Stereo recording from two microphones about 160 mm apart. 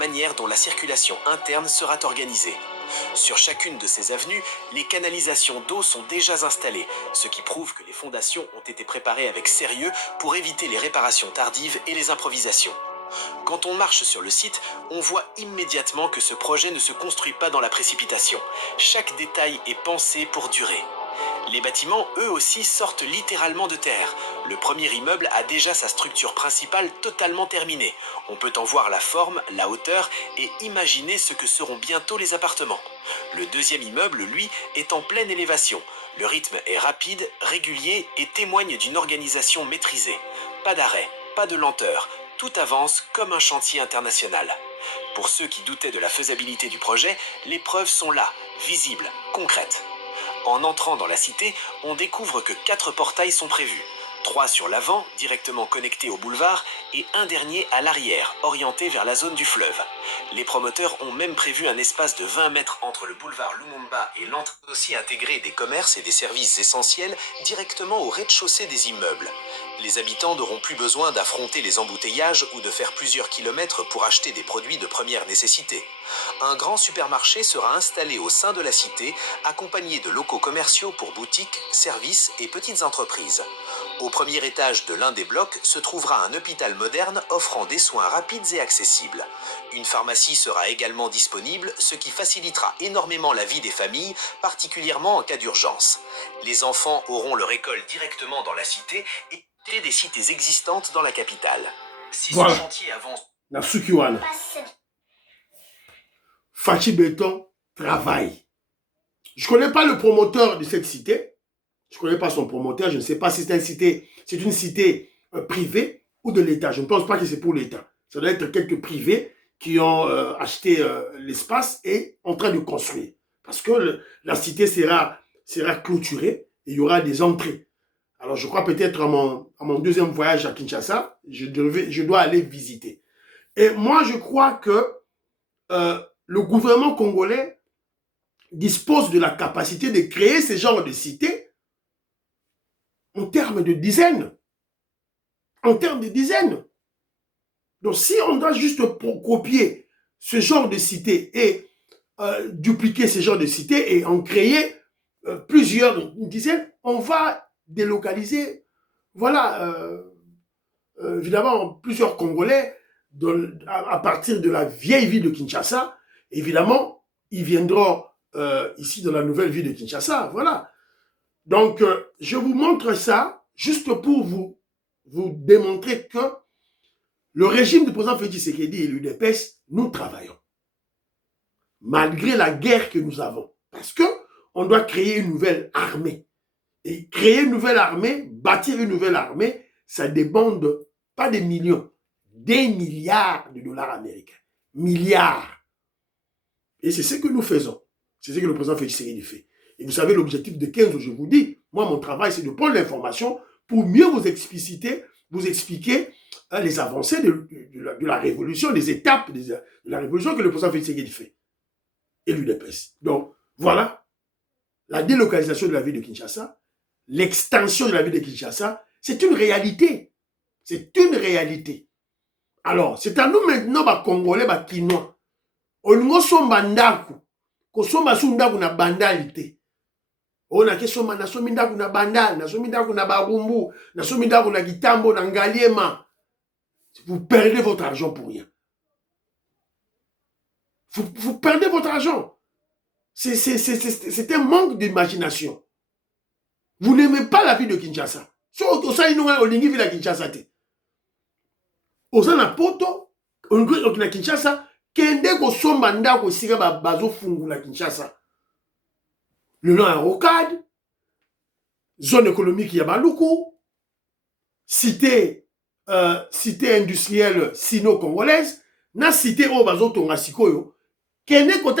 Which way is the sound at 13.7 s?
35° left (ahead or behind).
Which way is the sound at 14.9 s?
35° left (ahead or behind).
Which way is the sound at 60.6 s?
35° left (ahead or behind).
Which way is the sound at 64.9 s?
10° left (ahead or behind).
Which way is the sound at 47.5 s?
50° left (ahead or behind).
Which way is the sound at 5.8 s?
65° left (ahead or behind).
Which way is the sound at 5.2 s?
35° left (ahead or behind).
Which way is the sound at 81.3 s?
65° left (ahead or behind).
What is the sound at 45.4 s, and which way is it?
Speech, 40° left (ahead or behind).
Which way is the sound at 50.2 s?
40° left (ahead or behind).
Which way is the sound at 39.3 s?
40° left (ahead or behind).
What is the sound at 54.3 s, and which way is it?
Speech, 35° left (ahead or behind).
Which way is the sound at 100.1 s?
35° left (ahead or behind).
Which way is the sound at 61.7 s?
35° left (ahead or behind).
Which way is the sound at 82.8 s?
30° left (ahead or behind).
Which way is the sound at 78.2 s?
30° left (ahead or behind).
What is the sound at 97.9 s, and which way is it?
Speech, 20° left (ahead or behind).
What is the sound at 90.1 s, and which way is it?
Speech, 65° left (ahead or behind).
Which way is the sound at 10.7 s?
35° left (ahead or behind).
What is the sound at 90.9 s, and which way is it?
Speech, 30° left (ahead or behind).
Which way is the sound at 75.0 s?
60° left (ahead or behind).